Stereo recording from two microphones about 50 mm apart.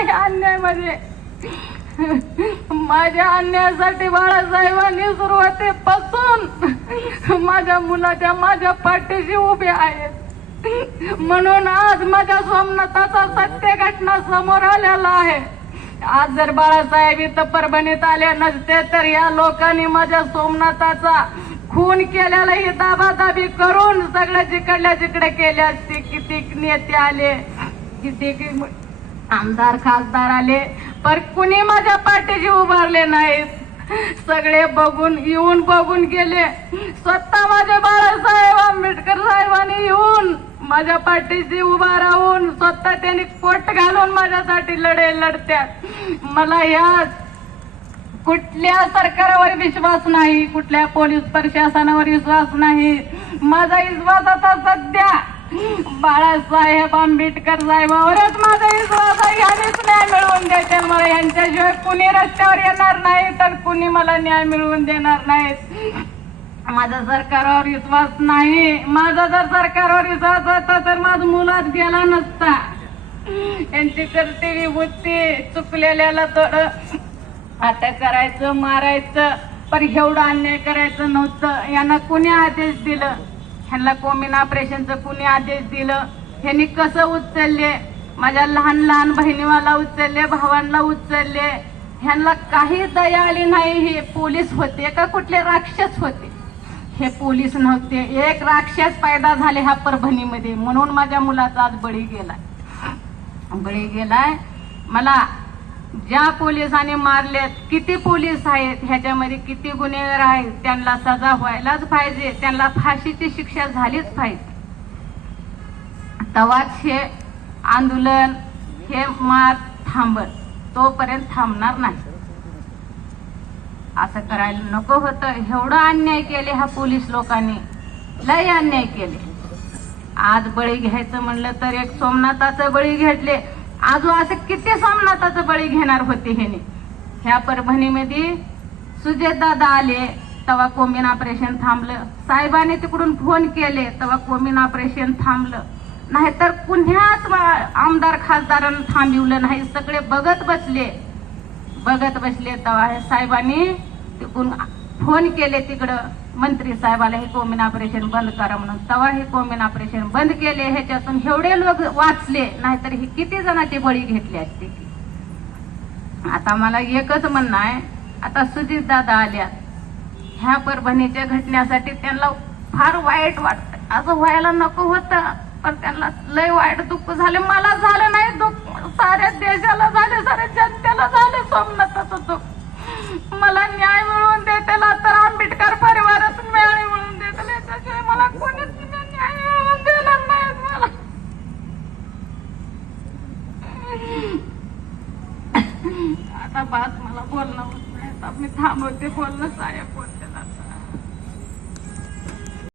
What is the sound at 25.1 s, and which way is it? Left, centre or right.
A woman's voice, centre.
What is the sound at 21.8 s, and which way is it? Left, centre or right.
A woman's voice, centre.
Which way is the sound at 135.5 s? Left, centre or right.
Centre.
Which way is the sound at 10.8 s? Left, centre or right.
Centre.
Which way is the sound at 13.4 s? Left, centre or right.
Centre.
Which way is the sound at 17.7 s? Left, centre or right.
Left.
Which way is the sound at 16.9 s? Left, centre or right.
Left.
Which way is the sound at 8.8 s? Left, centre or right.
Centre.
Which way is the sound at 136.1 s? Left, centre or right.
Centre.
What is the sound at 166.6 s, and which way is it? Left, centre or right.
A woman's voice, centre.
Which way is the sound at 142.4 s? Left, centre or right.
Centre.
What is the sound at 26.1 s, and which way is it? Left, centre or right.
A woman's voice, left.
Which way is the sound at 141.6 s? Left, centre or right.
Centre.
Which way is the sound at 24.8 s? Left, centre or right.
Right.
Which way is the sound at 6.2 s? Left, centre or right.
Centre.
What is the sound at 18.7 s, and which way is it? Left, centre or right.
A man's voice, centre.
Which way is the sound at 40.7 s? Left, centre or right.
Centre.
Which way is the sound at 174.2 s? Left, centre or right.
Centre.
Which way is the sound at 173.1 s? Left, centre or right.
Right.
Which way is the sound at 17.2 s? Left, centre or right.
Left.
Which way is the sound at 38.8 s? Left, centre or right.
Centre.